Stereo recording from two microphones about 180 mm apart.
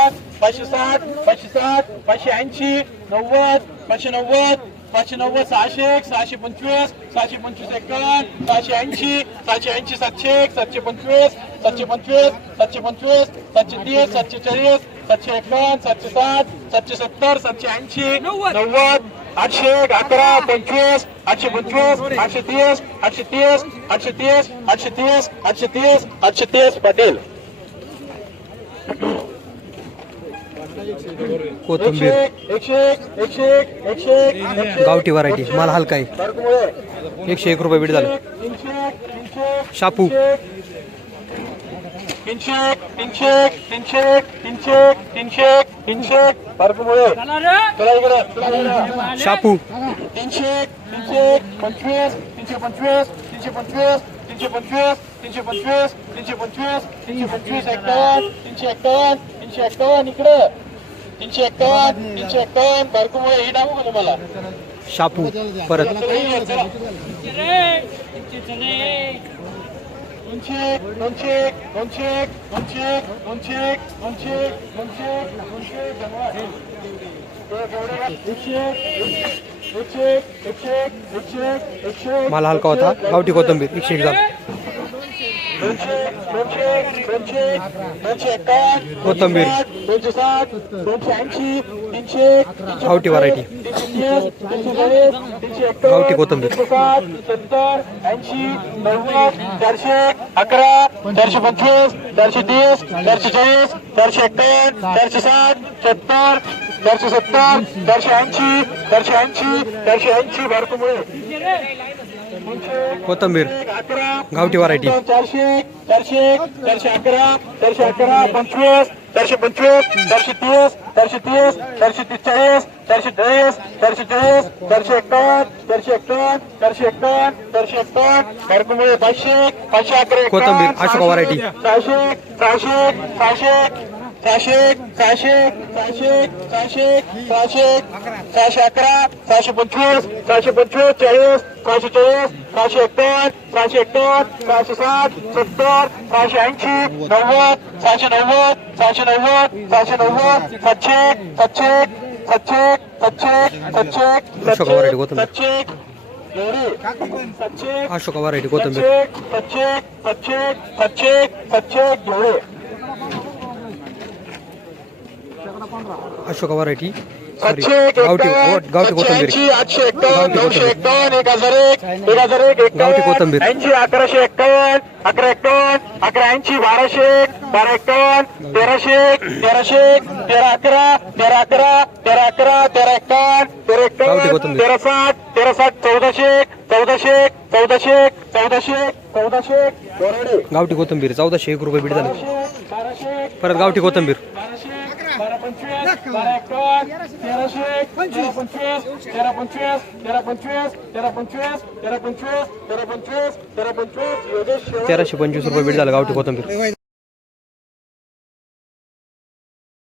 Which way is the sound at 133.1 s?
25° right (ahead or behind).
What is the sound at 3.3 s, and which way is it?
Speech, 65° right (ahead or behind).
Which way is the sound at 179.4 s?
25° right (ahead or behind).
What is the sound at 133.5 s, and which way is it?
A man's voice, 45° right (ahead or behind).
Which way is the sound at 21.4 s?
10° right (ahead or behind).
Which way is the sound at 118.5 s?
5° right (ahead or behind).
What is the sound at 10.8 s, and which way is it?
Speech, 30° right (ahead or behind).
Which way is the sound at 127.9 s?
50° right (ahead or behind).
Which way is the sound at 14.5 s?
30° right (ahead or behind).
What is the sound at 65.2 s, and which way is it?
A man's voice, 55° right (ahead or behind).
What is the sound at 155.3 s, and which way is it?
Speech, 35° right (ahead or behind).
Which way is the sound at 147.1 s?
25° right (ahead or behind).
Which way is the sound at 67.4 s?
25° right (ahead or behind).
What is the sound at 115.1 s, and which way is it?
Speech, 30° right (ahead or behind).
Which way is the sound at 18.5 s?
15° right (ahead or behind).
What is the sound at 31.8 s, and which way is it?
A man's voice, 25° left (ahead or behind).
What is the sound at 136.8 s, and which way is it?
Speech, 35° right (ahead or behind).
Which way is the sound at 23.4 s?
15° right (ahead or behind).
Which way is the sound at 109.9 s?
10° right (ahead or behind).